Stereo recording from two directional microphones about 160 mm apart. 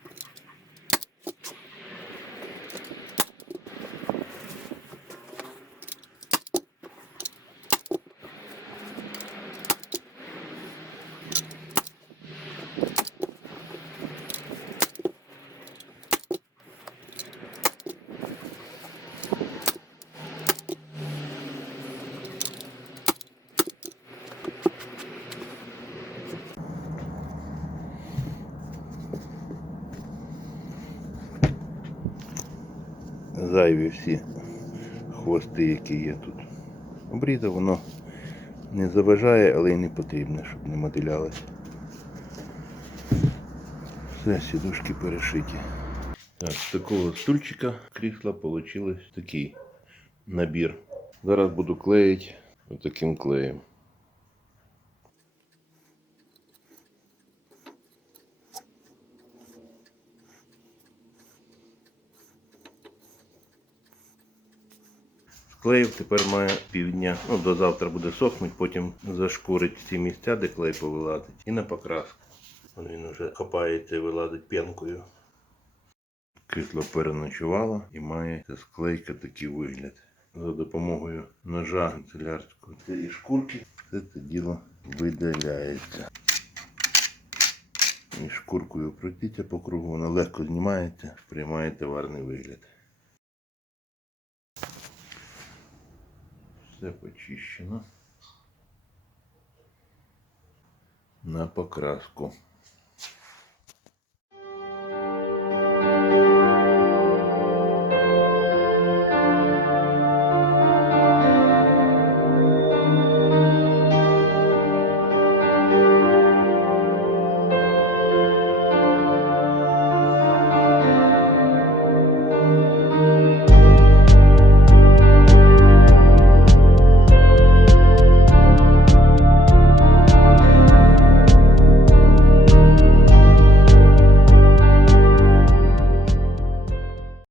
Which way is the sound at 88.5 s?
15° left (ahead or behind).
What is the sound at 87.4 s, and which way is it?
Cap gun, 25° left (ahead or behind).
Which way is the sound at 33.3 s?
15° left (ahead or behind).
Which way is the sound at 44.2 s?
15° left (ahead or behind).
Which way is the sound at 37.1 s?
15° left (ahead or behind).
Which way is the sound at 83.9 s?
20° left (ahead or behind).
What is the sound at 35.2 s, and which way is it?
Speech, 15° left (ahead or behind).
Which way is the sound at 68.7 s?
15° left (ahead or behind).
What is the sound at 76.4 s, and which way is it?
Speech, 10° left (ahead or behind).